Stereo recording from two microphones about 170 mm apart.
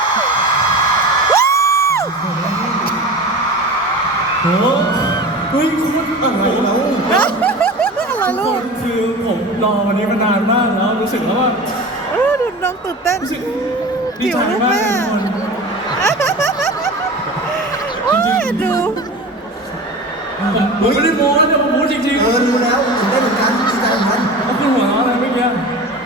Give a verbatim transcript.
โอ้เฮ้ยคุณอะไรแล้วอะไรลูกคือผมรอวันนี้มานานมากแล้วรู้สึกว่าเออดูน้องตื่นเต้นดีใจมากโอ้ยดูผมไม่ได้โม้นะผมพูดจริงๆเออรู้แล้วผมได้เหมือนกันดีใจเหมือนกันเขาคือหัวเราะอะไรไม่เกี่ยว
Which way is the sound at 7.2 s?
10° left (ahead or behind).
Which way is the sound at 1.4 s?
15° left (ahead or behind).